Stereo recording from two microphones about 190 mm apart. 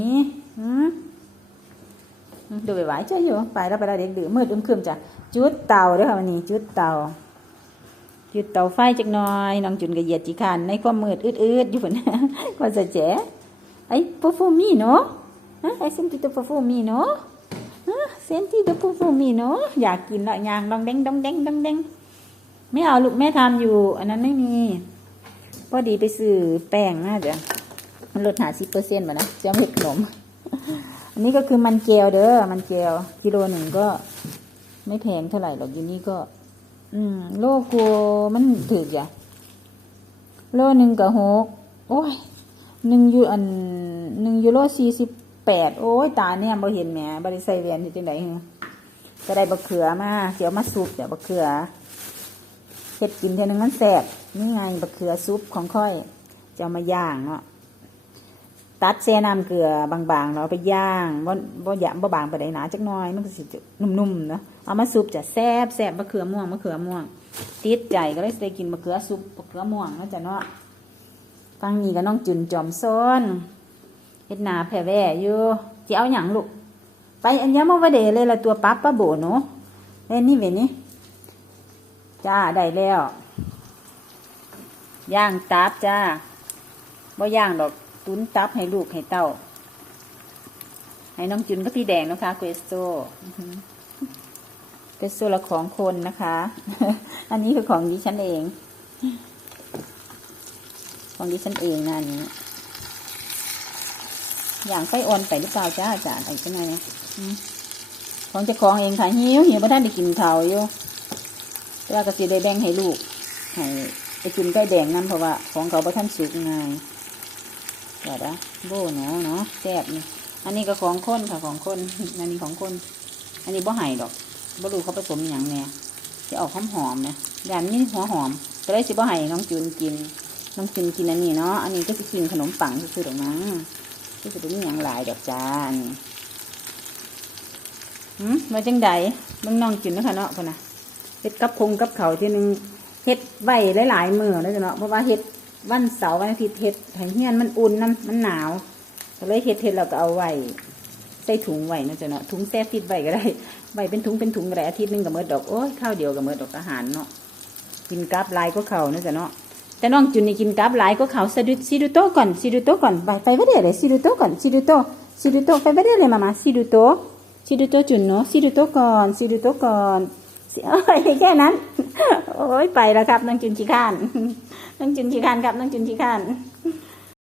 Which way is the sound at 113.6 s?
5° left (ahead or behind).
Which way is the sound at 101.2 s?
10° left (ahead or behind).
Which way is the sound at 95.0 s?
10° left (ahead or behind).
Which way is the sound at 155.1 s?
5° left (ahead or behind).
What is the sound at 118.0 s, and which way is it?
Speech, 10° left (ahead or behind).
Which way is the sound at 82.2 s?
15° left (ahead or behind).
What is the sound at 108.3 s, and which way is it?
Speech, 20° left (ahead or behind).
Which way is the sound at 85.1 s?
10° left (ahead or behind).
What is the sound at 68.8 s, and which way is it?
A woman's voice, 25° left (ahead or behind).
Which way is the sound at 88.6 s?
10° left (ahead or behind).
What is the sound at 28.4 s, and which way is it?
A woman's voice, 15° left (ahead or behind).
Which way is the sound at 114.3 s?
15° left (ahead or behind).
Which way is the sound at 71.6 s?
15° left (ahead or behind).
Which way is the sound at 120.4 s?
5° left (ahead or behind).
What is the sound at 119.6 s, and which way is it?
Speech, 25° left (ahead or behind).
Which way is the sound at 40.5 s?
20° left (ahead or behind).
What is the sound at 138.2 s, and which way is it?
Frying, centre (ahead or behind).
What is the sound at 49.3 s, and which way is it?
A woman's voice, 15° left (ahead or behind).